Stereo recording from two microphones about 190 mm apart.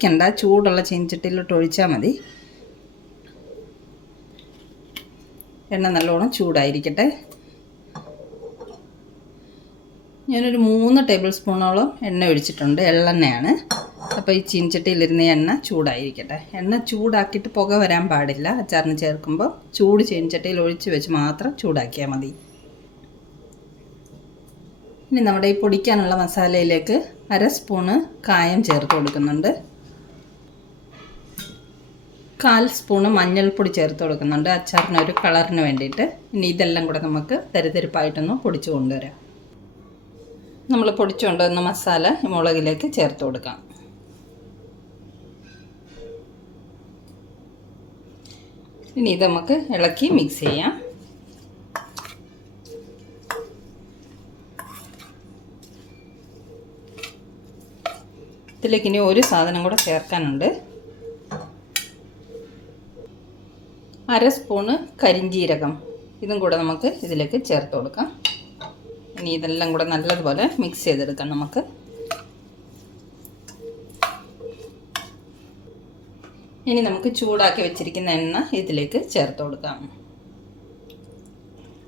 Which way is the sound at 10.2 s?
40° left (ahead or behind).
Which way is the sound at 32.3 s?
50° left (ahead or behind).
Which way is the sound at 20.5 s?
50° left (ahead or behind).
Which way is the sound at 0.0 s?
55° left (ahead or behind).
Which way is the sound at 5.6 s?
45° left (ahead or behind).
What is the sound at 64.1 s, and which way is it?
A woman's voice, 30° left (ahead or behind).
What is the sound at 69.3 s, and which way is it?
A woman's voice, 35° left (ahead or behind).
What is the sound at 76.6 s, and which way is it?
Speech, 45° left (ahead or behind).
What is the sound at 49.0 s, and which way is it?
Speech, 40° left (ahead or behind).